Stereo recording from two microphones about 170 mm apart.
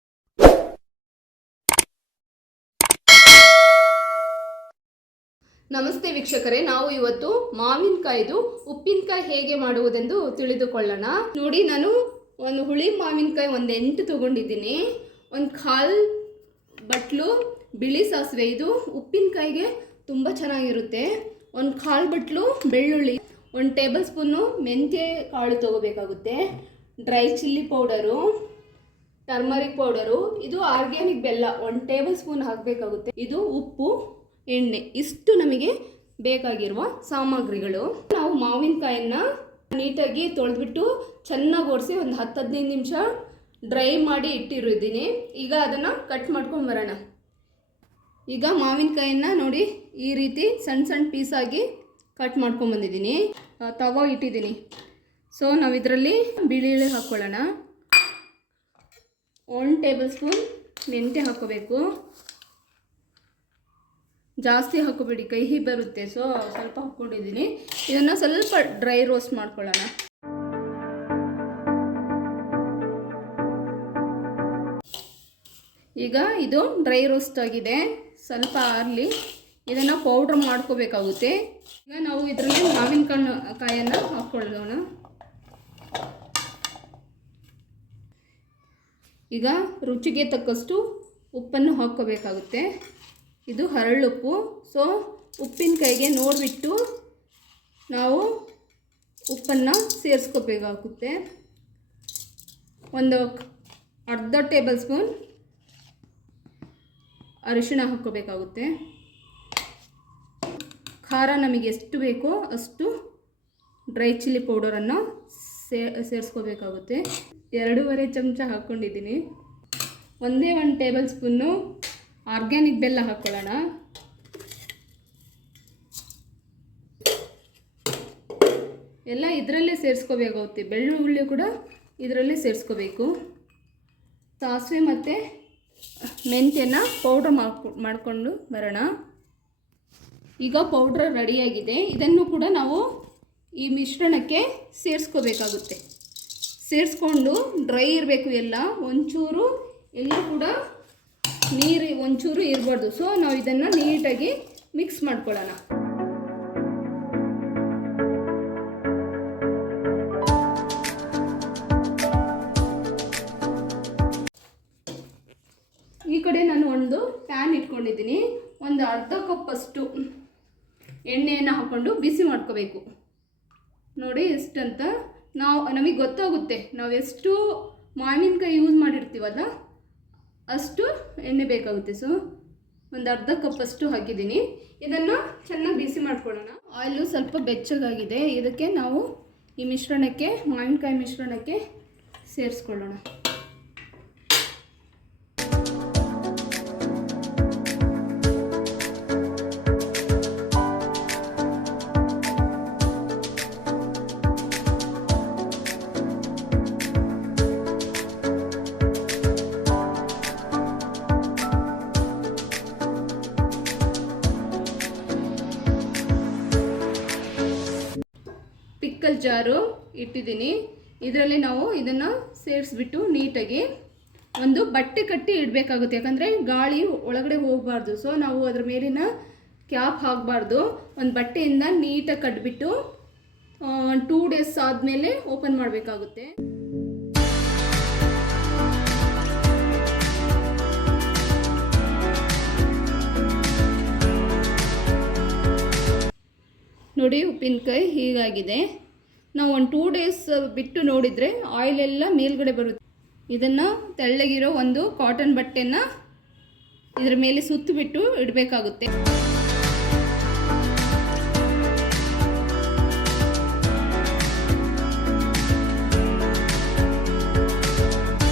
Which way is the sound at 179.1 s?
70° right (ahead or behind).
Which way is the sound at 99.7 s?
45° right (ahead or behind).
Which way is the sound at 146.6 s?
50° right (ahead or behind).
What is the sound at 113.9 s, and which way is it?
A woman's voice, 55° right (ahead or behind).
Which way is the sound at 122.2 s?
65° right (ahead or behind).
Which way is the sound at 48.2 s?
40° right (ahead or behind).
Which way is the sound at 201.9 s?
Centre (ahead or behind).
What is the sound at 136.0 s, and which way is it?
Speech, 80° right.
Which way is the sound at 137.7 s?
60° right (ahead or behind).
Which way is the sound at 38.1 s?
40° right (ahead or behind).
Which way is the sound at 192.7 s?
65° right (ahead or behind).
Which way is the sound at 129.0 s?
65° right (ahead or behind).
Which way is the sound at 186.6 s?
55° right (ahead or behind).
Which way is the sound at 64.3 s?
75° right (ahead or behind).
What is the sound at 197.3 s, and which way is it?
Music, centre (ahead or behind).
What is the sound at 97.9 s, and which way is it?
A woman's voice, 45° right (ahead or behind).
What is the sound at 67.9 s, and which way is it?
Speech, 55° right (ahead or behind).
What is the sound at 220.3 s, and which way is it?
A woman's voice, 60° right (ahead or behind).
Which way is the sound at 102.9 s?
50° right (ahead or behind).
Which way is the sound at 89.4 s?
45° right (ahead or behind).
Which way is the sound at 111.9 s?
60° right (ahead or behind).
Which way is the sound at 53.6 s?
75° right (ahead or behind).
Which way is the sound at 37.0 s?
15° right (ahead or behind).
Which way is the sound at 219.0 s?
65° right (ahead or behind).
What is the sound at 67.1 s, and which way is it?
Speech, 85° right.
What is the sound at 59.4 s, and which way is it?
A woman's voice, 70° right (ahead or behind).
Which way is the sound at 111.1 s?
60° right (ahead or behind).